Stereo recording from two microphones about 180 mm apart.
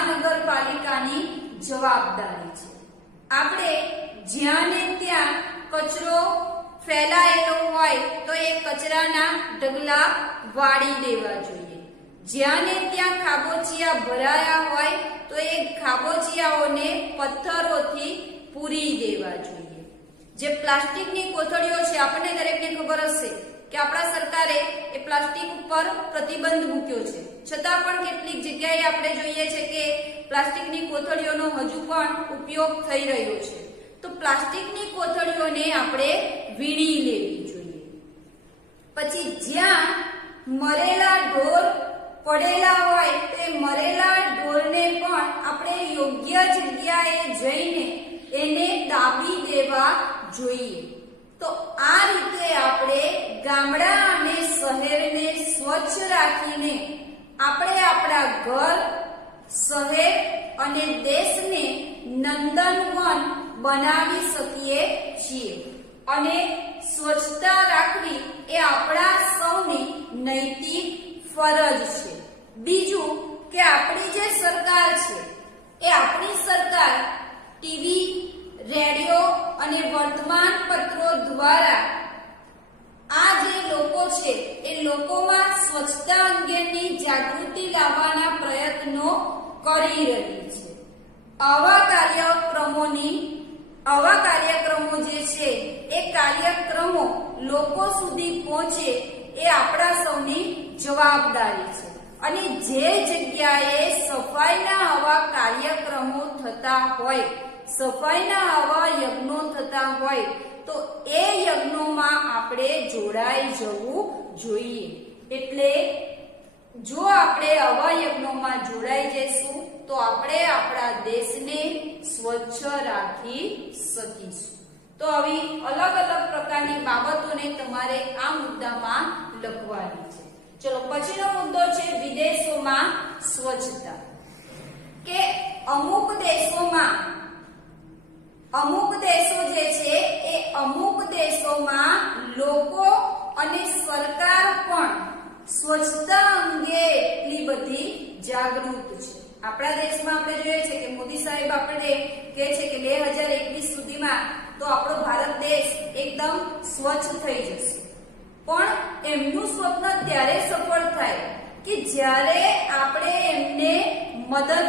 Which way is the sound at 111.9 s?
10° left (ahead or behind).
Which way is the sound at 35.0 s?
Centre (ahead or behind).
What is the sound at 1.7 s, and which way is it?
Speech, 15° left (ahead or behind).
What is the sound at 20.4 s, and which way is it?
A woman's voice, centre (ahead or behind).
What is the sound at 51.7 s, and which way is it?
A woman's voice, 15° left (ahead or behind).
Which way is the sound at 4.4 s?
10° left (ahead or behind).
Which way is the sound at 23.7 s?
Centre (ahead or behind).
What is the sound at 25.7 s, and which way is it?
A woman's voice, centre (ahead or behind).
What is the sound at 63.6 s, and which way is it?
A woman's voice, 15° left (ahead or behind).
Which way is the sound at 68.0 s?
10° left (ahead or behind).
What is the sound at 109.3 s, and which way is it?
A woman's voice, 10° left (ahead or behind).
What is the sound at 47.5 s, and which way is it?
A woman's voice, 15° left (ahead or behind).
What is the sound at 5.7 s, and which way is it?
A woman's voice, 10° left (ahead or behind).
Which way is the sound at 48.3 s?
15° left (ahead or behind).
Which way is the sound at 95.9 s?
10° left (ahead or behind).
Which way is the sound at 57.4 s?
15° left (ahead or behind).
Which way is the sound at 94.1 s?
10° left (ahead or behind).